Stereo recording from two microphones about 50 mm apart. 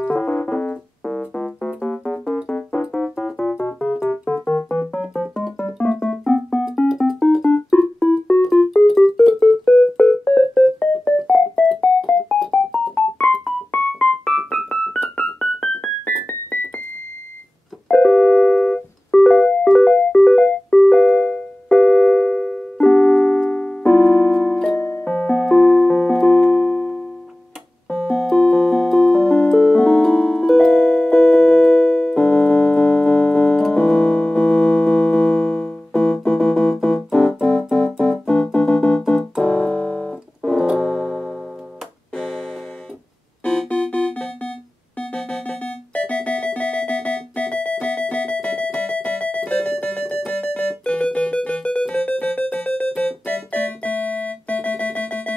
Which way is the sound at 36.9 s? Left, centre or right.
Centre.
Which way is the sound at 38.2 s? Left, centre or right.
Centre.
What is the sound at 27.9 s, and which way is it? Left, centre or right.
Music, left.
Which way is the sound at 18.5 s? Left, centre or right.
Centre.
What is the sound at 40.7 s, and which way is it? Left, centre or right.
Music, centre.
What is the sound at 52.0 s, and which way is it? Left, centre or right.
Keyboard, left.